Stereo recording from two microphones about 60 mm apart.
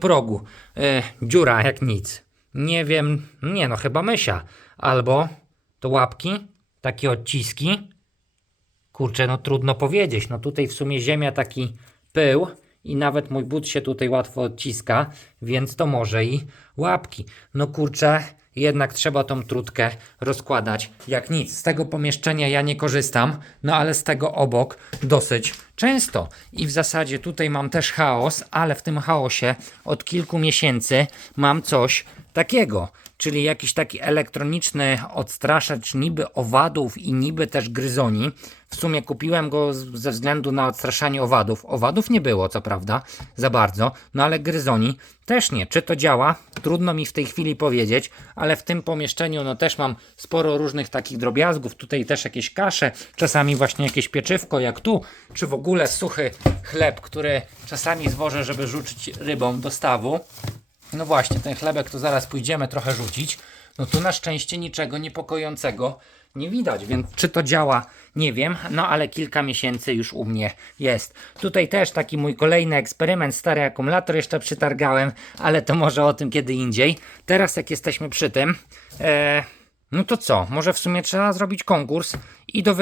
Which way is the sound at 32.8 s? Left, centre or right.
Left.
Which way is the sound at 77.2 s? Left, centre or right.
Left.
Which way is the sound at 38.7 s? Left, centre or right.
Left.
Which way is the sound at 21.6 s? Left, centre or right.
Left.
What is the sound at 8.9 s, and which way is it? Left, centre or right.
Speech, centre.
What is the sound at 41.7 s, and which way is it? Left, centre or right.
Speech, left.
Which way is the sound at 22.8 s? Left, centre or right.
Centre.